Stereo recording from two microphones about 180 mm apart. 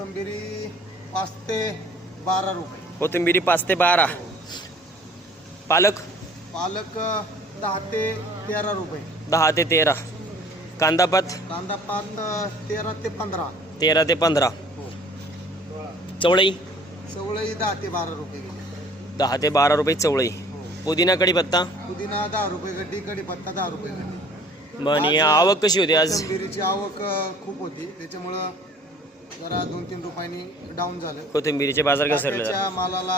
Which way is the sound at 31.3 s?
20° left (ahead or behind).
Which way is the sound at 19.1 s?
20° left (ahead or behind).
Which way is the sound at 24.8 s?
25° left (ahead or behind).